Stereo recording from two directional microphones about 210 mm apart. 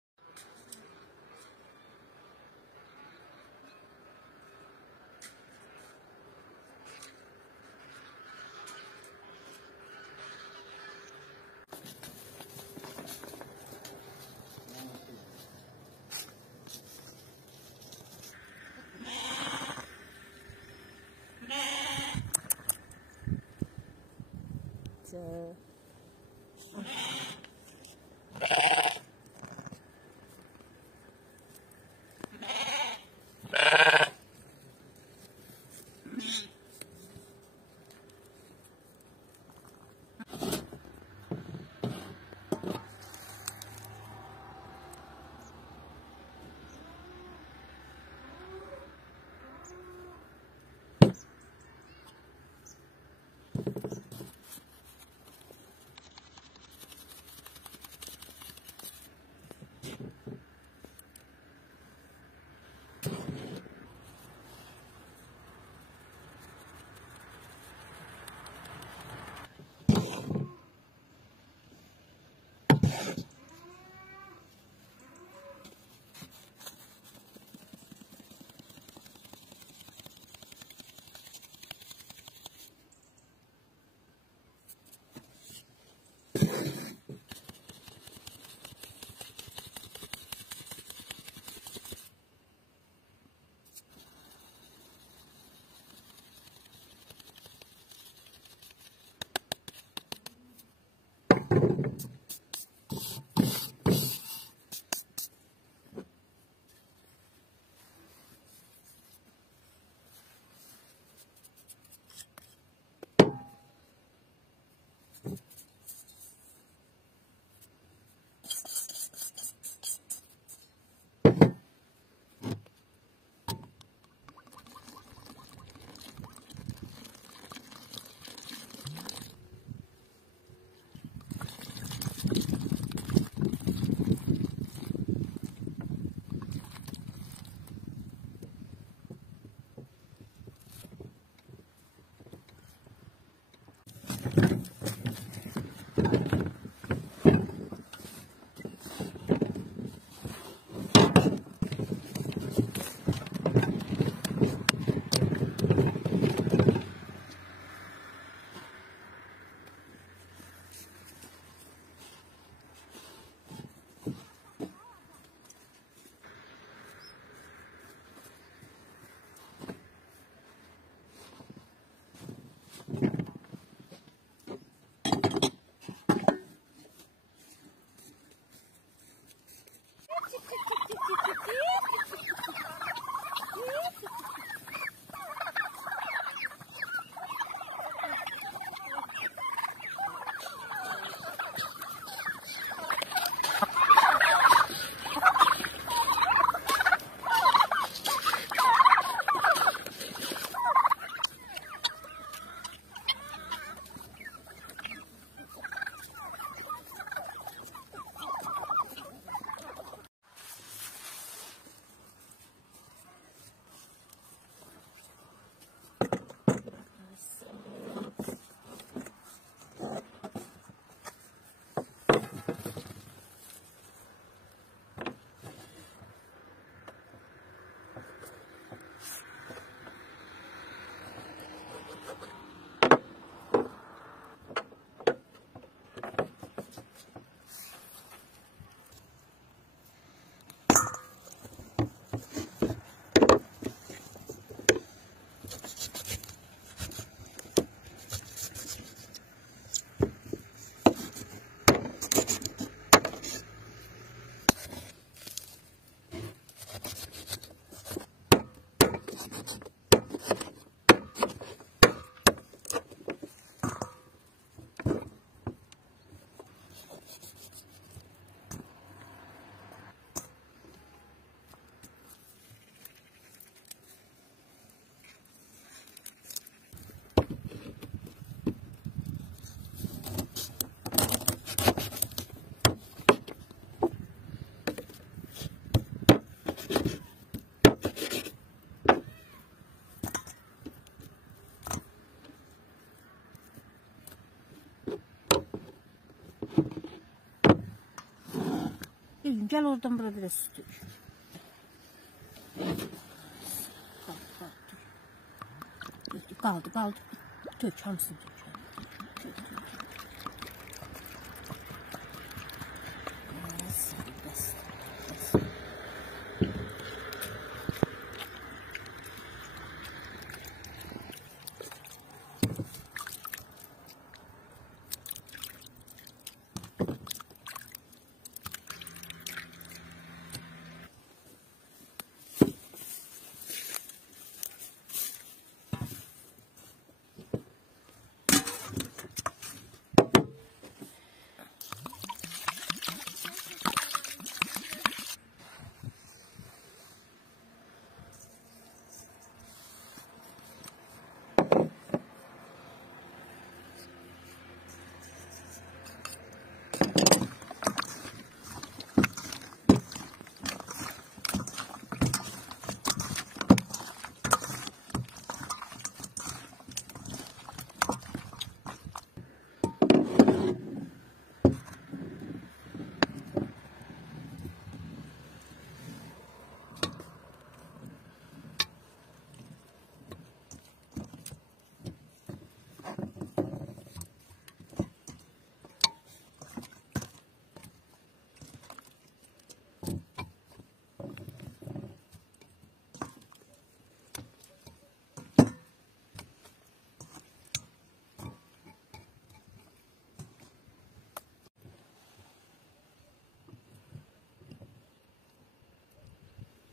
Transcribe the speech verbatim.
So Gel oradan buraya biraz süt dök. Kaldı kaldı. Dök hamsını dök. Dök dök. Bas bas bas.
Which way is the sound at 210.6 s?
Centre (ahead or behind).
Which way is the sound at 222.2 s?
Centre (ahead or behind).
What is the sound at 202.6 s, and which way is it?
Cluck, 40° right (ahead or behind).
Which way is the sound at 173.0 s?
40° right (ahead or behind).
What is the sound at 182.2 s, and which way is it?
Turkey, 20° right (ahead or behind).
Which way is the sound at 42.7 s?
15° right (ahead or behind).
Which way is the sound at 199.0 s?
10° left (ahead or behind).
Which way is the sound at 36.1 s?
60° right (ahead or behind).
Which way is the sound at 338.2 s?
Centre (ahead or behind).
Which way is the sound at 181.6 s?
25° right (ahead or behind).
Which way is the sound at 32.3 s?
50° right (ahead or behind).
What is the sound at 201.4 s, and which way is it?
Fowl, 45° right (ahead or behind).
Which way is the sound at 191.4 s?
25° right (ahead or behind).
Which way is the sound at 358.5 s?
Centre (ahead or behind).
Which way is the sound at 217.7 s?
10° right (ahead or behind).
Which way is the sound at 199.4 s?
10° right (ahead or behind).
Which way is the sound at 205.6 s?
60° right (ahead or behind).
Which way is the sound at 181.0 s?
25° right (ahead or behind).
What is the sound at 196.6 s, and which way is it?
Fowl, 5° right (ahead or behind).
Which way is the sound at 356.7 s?
35° right (ahead or behind).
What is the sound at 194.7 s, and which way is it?
Turkey, 10° right (ahead or behind).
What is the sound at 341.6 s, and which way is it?
Water, centre (ahead or behind).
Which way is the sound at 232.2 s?
30° left (ahead or behind).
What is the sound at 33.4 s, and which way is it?
Sheep, 5° right (ahead or behind).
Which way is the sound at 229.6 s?
60° left (ahead or behind).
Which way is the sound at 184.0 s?
10° right (ahead or behind).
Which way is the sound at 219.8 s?
10° right (ahead or behind).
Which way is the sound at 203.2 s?
60° right (ahead or behind).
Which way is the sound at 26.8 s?
30° right (ahead or behind).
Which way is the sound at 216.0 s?
15° right (ahead or behind).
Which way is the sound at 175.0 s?
30° right (ahead or behind).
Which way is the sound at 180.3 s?
40° right (ahead or behind).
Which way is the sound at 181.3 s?
10° right (ahead or behind).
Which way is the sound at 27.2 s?
35° right (ahead or behind).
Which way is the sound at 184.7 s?
15° right (ahead or behind).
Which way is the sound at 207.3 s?
35° right (ahead or behind).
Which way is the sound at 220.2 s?
Centre (ahead or behind).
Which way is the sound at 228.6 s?
65° left (ahead or behind).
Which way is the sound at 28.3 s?
25° left (ahead or behind).